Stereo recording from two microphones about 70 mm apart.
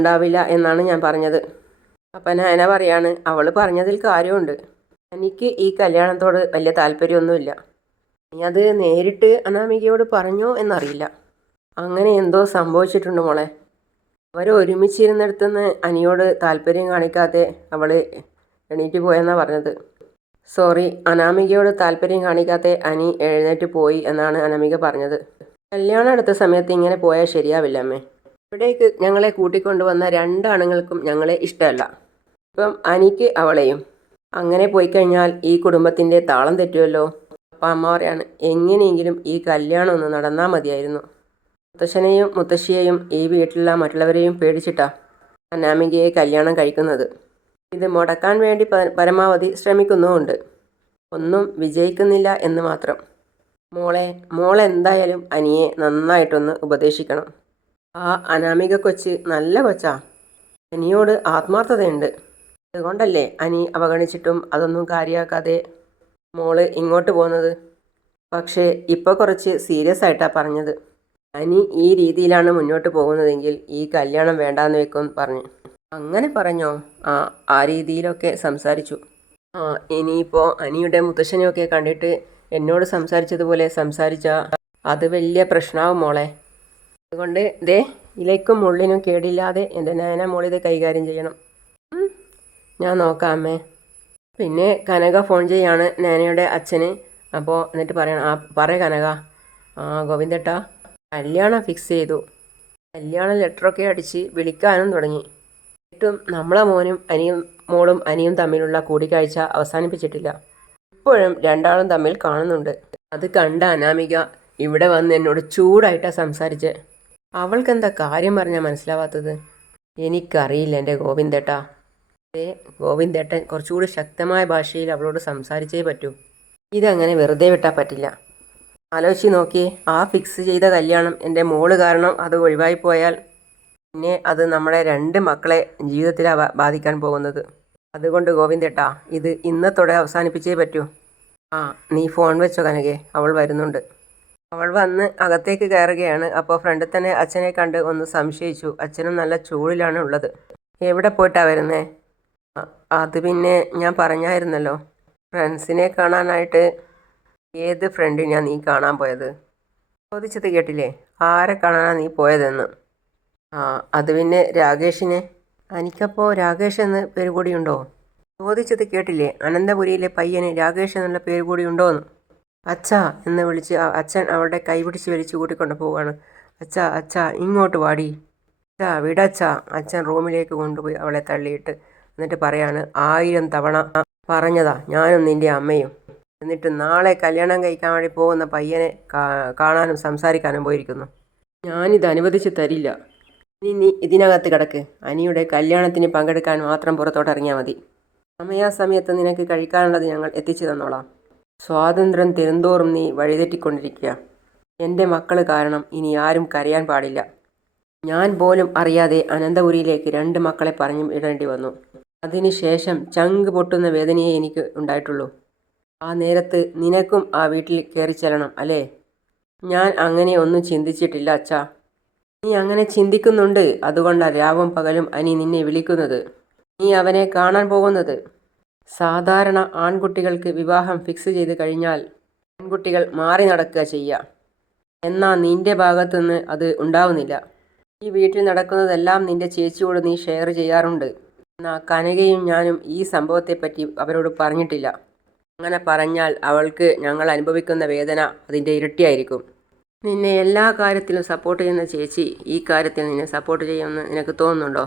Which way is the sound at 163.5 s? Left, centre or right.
Right.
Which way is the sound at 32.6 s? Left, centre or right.
Right.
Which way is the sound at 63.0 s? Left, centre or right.
Right.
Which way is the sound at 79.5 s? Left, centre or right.
Right.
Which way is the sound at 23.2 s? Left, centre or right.
Right.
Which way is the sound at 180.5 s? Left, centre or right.
Centre.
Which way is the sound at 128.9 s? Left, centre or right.
Right.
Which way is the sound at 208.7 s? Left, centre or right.
Right.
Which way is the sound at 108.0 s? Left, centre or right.
Right.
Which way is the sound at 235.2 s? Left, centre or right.
Right.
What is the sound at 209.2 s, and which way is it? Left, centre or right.
Speech, right.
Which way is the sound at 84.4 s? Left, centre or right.
Right.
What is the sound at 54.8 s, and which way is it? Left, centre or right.
Speech, right.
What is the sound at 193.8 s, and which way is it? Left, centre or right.
Speech, right.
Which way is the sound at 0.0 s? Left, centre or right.
Right.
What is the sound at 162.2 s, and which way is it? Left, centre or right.
Speech, right.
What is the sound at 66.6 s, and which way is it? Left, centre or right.
Speech, right.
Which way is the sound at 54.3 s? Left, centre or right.
Right.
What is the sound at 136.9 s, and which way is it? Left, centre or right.
Speech, right.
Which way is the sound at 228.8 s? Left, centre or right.
Right.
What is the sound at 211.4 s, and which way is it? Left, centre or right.
A woman's voice, right.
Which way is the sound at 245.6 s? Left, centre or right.
Right.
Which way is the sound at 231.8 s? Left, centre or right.
Right.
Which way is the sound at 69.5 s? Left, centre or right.
Right.